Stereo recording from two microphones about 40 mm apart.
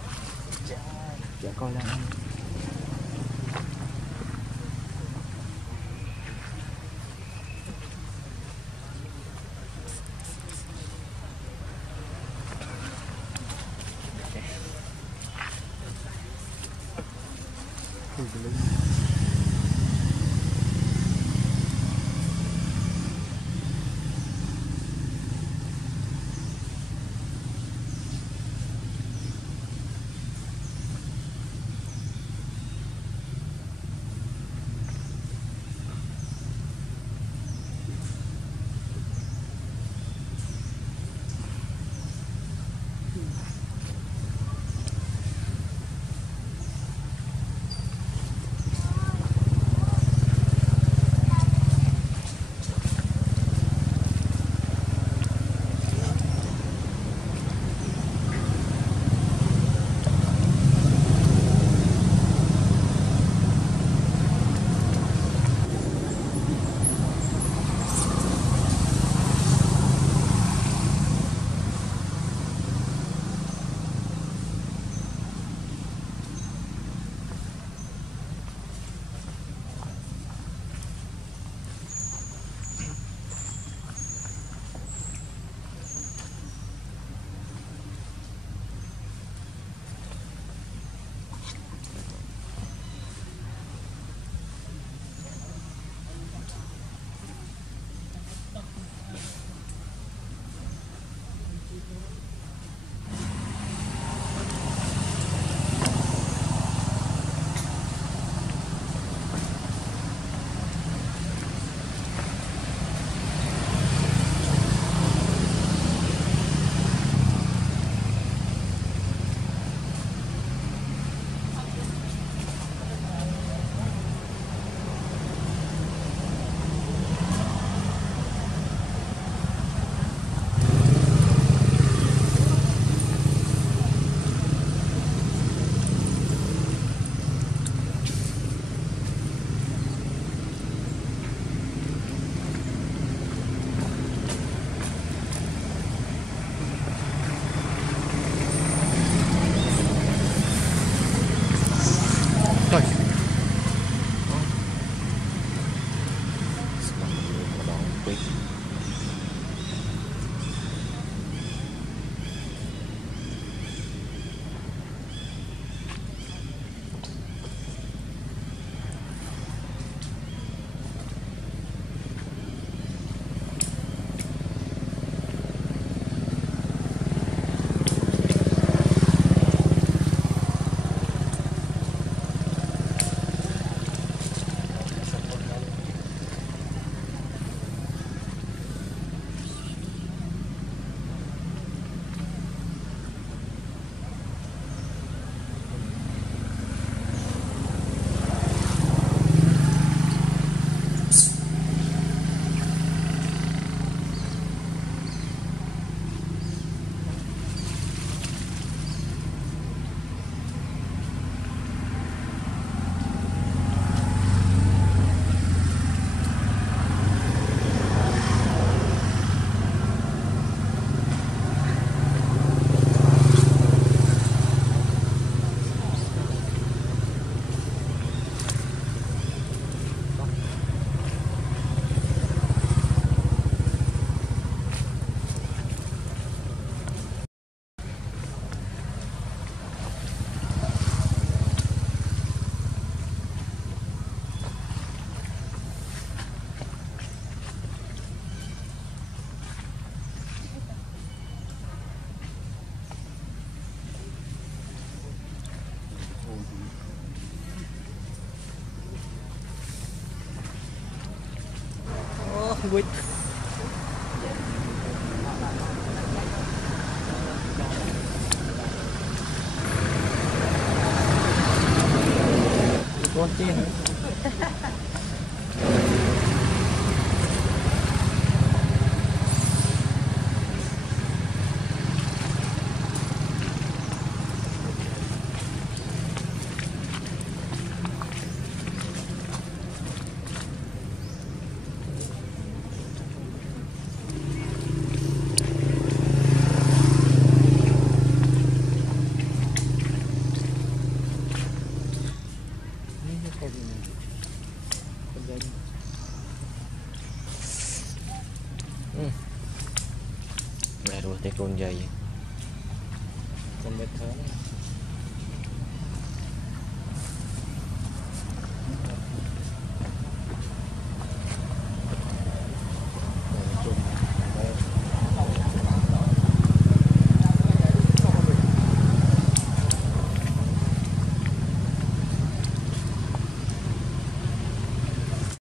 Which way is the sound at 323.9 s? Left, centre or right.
Centre.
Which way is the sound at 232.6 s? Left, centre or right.
Centre.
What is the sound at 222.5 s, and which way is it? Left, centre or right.
Vehicle, centre.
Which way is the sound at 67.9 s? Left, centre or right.
Centre.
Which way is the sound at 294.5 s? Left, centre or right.
Centre.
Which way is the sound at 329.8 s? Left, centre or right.
Centre.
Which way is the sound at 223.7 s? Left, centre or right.
Centre.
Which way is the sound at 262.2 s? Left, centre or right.
Centre.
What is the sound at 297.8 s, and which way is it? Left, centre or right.
Vehicle, centre.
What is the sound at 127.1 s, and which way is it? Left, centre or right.
Vehicle, centre.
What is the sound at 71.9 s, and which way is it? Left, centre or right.
Vehicle, centre.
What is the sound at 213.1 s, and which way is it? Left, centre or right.
Vehicle, centre.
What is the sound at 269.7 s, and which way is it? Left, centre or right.
Vehicle, centre.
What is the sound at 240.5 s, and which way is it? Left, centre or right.
Vehicle, centre.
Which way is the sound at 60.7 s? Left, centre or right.
Centre.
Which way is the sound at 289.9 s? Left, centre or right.
Centre.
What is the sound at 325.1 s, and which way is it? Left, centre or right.
Vehicle, centre.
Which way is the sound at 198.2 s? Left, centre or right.
Centre.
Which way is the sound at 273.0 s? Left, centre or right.
Centre.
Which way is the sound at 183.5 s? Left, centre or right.
Centre.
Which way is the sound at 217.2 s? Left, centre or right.
Centre.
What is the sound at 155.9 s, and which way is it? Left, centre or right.
Vehicle, centre.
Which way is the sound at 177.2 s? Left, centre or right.
Centre.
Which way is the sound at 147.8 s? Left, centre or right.
Centre.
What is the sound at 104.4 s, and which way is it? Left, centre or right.
Vehicle, centre.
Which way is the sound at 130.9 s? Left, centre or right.
Centre.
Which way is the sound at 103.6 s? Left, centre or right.
Centre.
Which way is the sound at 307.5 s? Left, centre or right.
Centre.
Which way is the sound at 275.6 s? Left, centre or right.
Centre.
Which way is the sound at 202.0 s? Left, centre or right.
Right.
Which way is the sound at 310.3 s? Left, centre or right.
Left.